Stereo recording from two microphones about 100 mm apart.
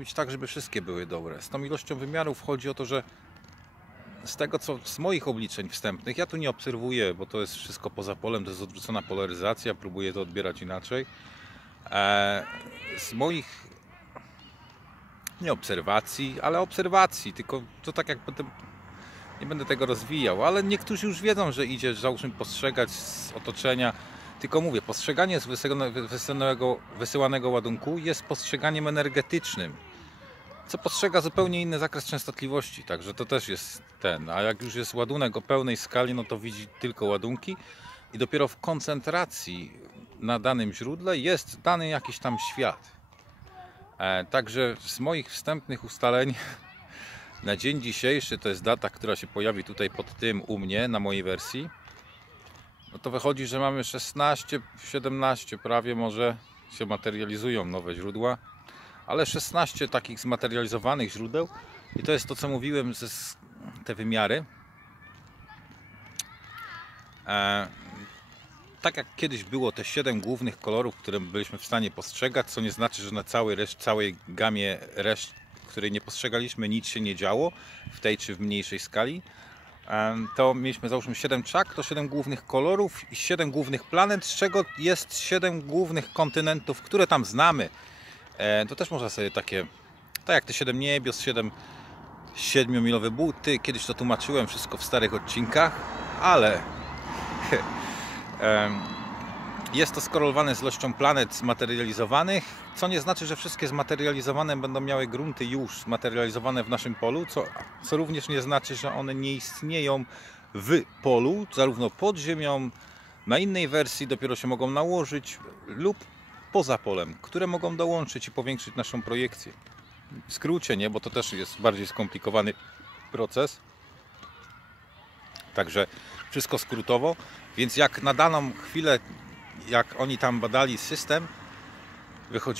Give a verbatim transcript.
Być tak, żeby wszystkie były dobre. Z tą ilością wymiarów chodzi o to, że z tego, co z moich obliczeń wstępnych, ja tu nie obserwuję, bo to jest wszystko poza polem, to jest odwrócona polaryzacja, próbuję to odbierać inaczej. Z moich, nie obserwacji, ale obserwacji, tylko to tak jak potem, nie będę tego rozwijał, ale niektórzy już wiedzą, że idzie, załóżmy, postrzegać z otoczenia. Tylko mówię, postrzeganie z wysyłanego, wysyłanego ładunku jest postrzeganiem energetycznym, co postrzega zupełnie inny zakres częstotliwości, także to też jest ten. A jak już jest ładunek o pełnej skali, no to widzi tylko ładunki i dopiero w koncentracji na danym źródle jest dany jakiś tam świat. E, także z moich wstępnych ustaleń na dzień dzisiejszy, to jest data, która się pojawi tutaj pod tym u mnie, na mojej wersji, no to wychodzi, że mamy szesnaście, siedemnaście prawie, może się materializują nowe źródła, ale szesnaście takich zmaterializowanych źródeł i to jest to, co mówiłem, ze, te wymiary. E, tak jak kiedyś było te siedem głównych kolorów, które byliśmy w stanie postrzegać, co nie znaczy, że na całej, reszt, całej gamie reszt, której nie postrzegaliśmy, nic się nie działo w tej czy w mniejszej skali. To mieliśmy, załóżmy, siedem czak, to siedem głównych kolorów i siedem głównych planet, z czego jest siedem głównych kontynentów, które tam znamy. To też można sobie takie, tak jak te siedem niebios, siedem siedmiomilowe buty, kiedyś to tłumaczyłem wszystko w starych odcinkach, ale jest to skorelowane z ilością planet zmaterializowanych, co nie znaczy, że wszystkie zmaterializowane będą miały grunty już zmaterializowane w naszym polu, co, co również nie znaczy, że one nie istnieją w polu, zarówno pod ziemią, na innej wersji dopiero się mogą nałożyć, lub poza polem, które mogą dołączyć i powiększyć naszą projekcję. W skrócie, nie, bo to też jest bardziej skomplikowany proces. Także wszystko skrótowo, więc jak na daną chwilę, jak oni tam badali system, wychodzi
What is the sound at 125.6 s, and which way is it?
Speech, centre (ahead or behind).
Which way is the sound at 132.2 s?
Centre (ahead or behind).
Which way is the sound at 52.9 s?
Centre (ahead or behind).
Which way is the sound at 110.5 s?
Centre (ahead or behind).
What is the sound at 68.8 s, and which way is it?
Speech, 5° right (ahead or behind).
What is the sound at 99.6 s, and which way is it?
Speech, centre (ahead or behind).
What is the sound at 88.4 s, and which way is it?
Speech, centre (ahead or behind).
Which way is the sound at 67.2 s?
Centre (ahead or behind).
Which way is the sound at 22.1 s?
5° left (ahead or behind).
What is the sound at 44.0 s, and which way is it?
Speech, centre (ahead or behind).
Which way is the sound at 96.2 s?
Centre (ahead or behind).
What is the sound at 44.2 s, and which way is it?
Speech, centre (ahead or behind).